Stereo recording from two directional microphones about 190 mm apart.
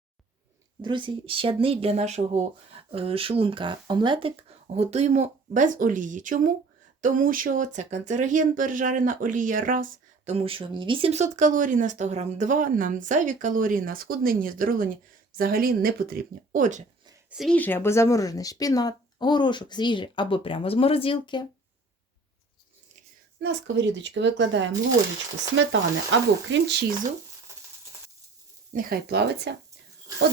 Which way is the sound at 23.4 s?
70° right (ahead or behind).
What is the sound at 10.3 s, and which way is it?
Speech, 30° right (ahead or behind).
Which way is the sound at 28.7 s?
55° right (ahead or behind).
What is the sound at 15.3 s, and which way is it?
Speech, 50° right (ahead or behind).